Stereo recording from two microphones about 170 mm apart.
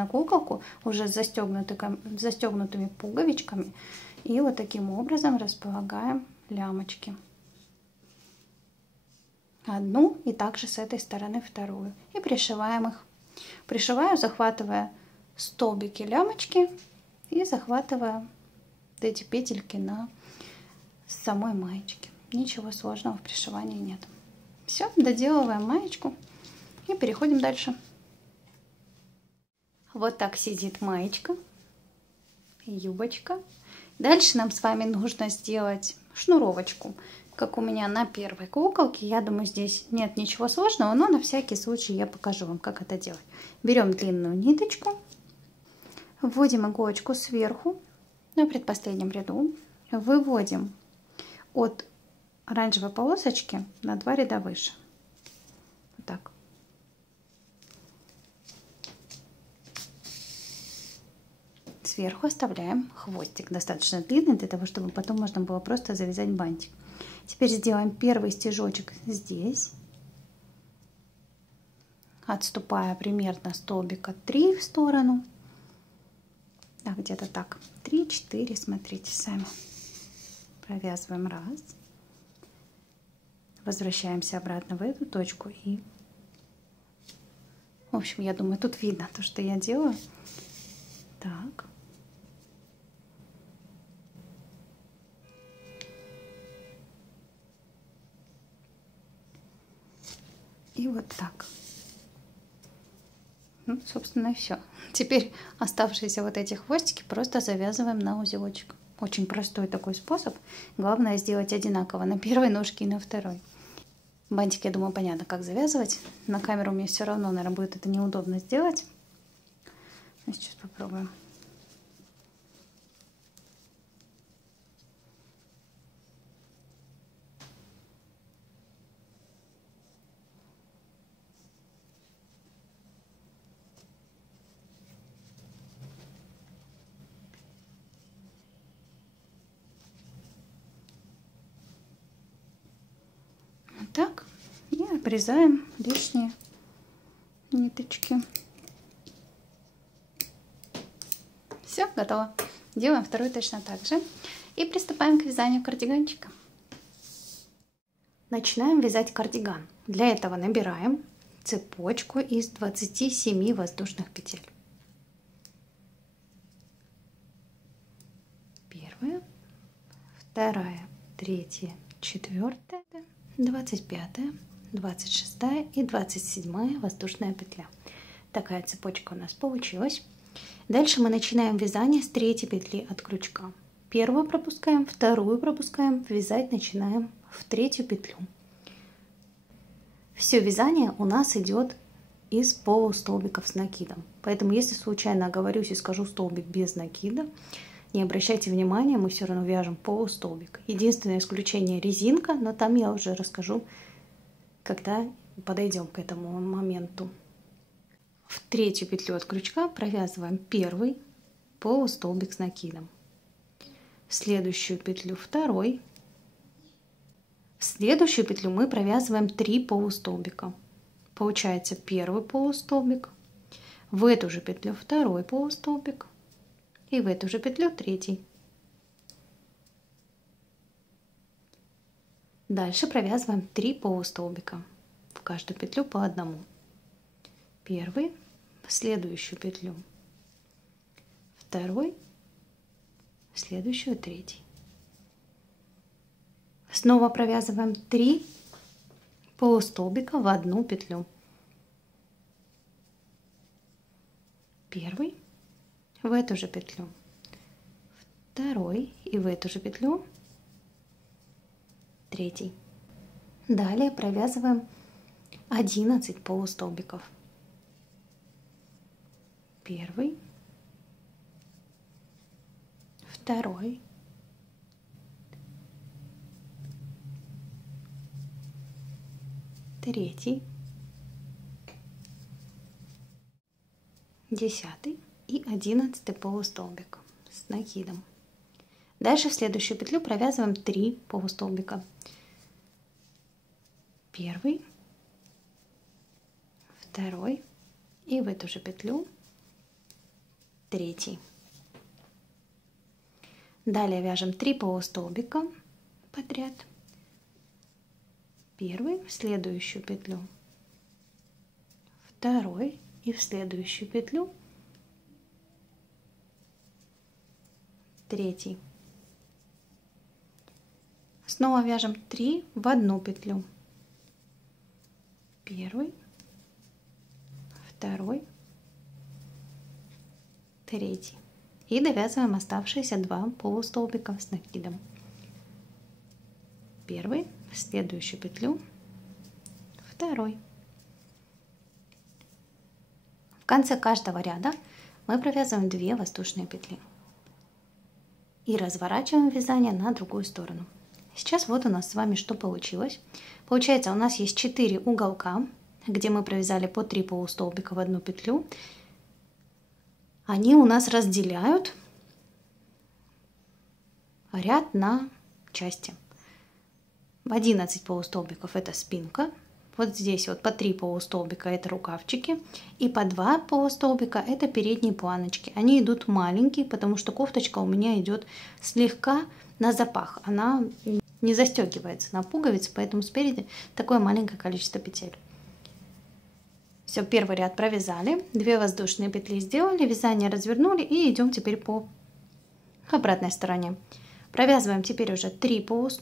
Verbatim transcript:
куколку уже с застегнутыми пуговичками. И вот таким образом располагаем лямочки. Одну и также с этой стороны вторую. И пришиваем их. Пришиваю, захватывая столбики лямочки и захватывая эти петельки на самой маечке. Ничего сложного в пришивании нет. Все, доделываем маечку и переходим дальше. Вот так сидит маечка, юбочка. Дальше нам с вами нужно сделать шнуровочку, как у меня на первой куколке. Я думаю, здесь нет ничего сложного, но на всякий случай я покажу вам, как это делать. Берем длинную ниточку, вводим иголочку сверху на предпоследнем ряду, выводим от оранжевой полосочки на два ряда выше. Вот так. Сверху оставляем хвостик достаточно длинный, для того, чтобы потом можно было просто завязать бантик. Теперь сделаем первый стежочек здесь, отступая примерно столбика три в сторону. Да, где-то так, три-четыре, смотрите сами. Провязываем раз. Возвращаемся обратно в эту точку и, в общем, я думаю, тут видно то, что я делаю. Так. И вот так. Ну, собственно, и все. Теперь оставшиеся вот эти хвостики просто завязываем на узелочек. Очень простой такой способ. Главное сделать одинаково на первой ножке и на второй. Бантик, я думаю, понятно, как завязывать. На камеру мне все равно, наверное, будет это неудобно сделать. Сейчас попробуем. Так, и обрезаем лишние ниточки. Все, готово. Делаем вторую точно так же. И приступаем к вязанию кардиганчика. Начинаем вязать кардиган. Для этого набираем цепочку из двадцати семи воздушных петель. Первая, вторая, третья, четвертая, двадцать пятая, двадцать шестая и двадцать седьмая воздушная петля. Такая цепочка у нас получилась. Дальше мы начинаем вязание с третьей петли от крючка. Первую пропускаем, вторую пропускаем, вязать начинаем в третью петлю. Все вязание у нас идет из полустолбиков с накидом. Поэтому если случайно оговорюсь и скажу столбик без накида, не обращайте внимания, мы все равно вяжем полустолбик. Единственное исключение резинка, но там я уже расскажу, когда подойдем к этому моменту. В третью петлю от крючка провязываем первый полустолбик с накидом. В следующую петлю второй, В следующую петлю мы провязываем три полустолбика. Получается первый полустолбик, в эту же петлю второй полустолбик и в эту же петлю третий. Дальше провязываем три полустолбика, в каждую петлю по одному. Первый, в следующую петлю, второй, в следующую третий. Снова провязываем три полустолбика в одну петлю. Первый, в эту же петлю, второй и в эту же петлю, третий. Далее провязываем одиннадцать полустолбиков. Первый, второй, третий, десятый и одиннадцатый полустолбик с накидом. Дальше в следующую петлю провязываем три полустолбика. Первый, второй и в эту же петлю третий. Далее вяжем три полустолбика подряд. Первый в следующую петлю, второй и в следующую петлю третий. Снова вяжем три в одну петлю. Первый, второй, третий. И довязываем оставшиеся два полустолбика с накидом. Первый, в следующую петлю, второй. В конце каждого ряда мы провязываем две воздушные петли и разворачиваем вязание на другую сторону. Сейчас вот у нас с вами что получилось. Получается, у нас есть четыре уголка, где мы провязали по три полустолбика в одну петлю. Они у нас разделяют ряд на части. одиннадцать полустолбиков это спинка. Вот здесь вот по три полустолбика это рукавчики. И по два полустолбика это передние планочки. Они идут маленькие, потому что кофточка у меня идет слегка на запах. Она не застегивается на пуговицы, поэтому спереди такое маленькое количество петель. Все, первый ряд провязали, две воздушные петли сделали, вязание развернули и идем теперь по обратной стороне. Провязываем теперь уже три полустолбика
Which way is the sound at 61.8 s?
15° left (ahead or behind).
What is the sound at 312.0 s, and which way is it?
A woman's voice, centre (ahead or behind).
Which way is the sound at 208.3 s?
5° right (ahead or behind).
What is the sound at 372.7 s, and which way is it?
Speech, centre (ahead or behind).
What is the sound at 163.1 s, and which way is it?
A woman's voice, centre (ahead or behind).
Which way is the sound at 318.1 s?
Centre (ahead or behind).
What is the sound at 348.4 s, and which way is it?
Speech, centre (ahead or behind).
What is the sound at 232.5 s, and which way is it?
Speech, 10° left (ahead or behind).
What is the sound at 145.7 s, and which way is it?
Speech, 20° left (ahead or behind).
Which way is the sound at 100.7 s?
15° left (ahead or behind).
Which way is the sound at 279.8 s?
Centre (ahead or behind).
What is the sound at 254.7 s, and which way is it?
Speech, 5° left (ahead or behind).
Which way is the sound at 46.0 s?
15° left (ahead or behind).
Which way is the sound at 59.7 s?
5° left (ahead or behind).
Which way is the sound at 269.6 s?
5° left (ahead or behind).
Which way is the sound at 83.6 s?
15° left (ahead or behind).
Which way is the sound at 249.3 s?
Centre (ahead or behind).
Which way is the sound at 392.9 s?
5° right (ahead or behind).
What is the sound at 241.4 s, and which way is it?
Speech, centre (ahead or behind).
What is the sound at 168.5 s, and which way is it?
Whispering, centre (ahead or behind).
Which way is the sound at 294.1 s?
Centre (ahead or behind).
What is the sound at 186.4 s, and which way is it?
Speech, 10° right (ahead or behind).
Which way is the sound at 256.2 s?
5° left (ahead or behind).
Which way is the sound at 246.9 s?
10° left (ahead or behind).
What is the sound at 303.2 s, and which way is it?
Speech, 5° left (ahead or behind).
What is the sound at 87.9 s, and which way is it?
Speech, centre (ahead or behind).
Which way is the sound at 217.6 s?
5° left (ahead or behind).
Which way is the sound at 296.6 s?
Centre (ahead or behind).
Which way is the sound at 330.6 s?
Centre (ahead or behind).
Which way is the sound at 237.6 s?
Centre (ahead or behind).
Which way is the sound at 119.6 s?
15° left (ahead or behind).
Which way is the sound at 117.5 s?
15° left (ahead or behind).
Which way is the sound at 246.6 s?
Centre (ahead or behind).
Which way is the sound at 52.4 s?
15° left (ahead or behind).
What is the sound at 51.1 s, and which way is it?
Whispering, 15° left (ahead or behind).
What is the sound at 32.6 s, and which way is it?
Speech, 10° right (ahead or behind).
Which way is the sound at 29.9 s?
10° right (ahead or behind).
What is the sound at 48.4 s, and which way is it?
Speech, centre (ahead or behind).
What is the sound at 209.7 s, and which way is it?
Speech, centre (ahead or behind).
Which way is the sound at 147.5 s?
20° left (ahead or behind).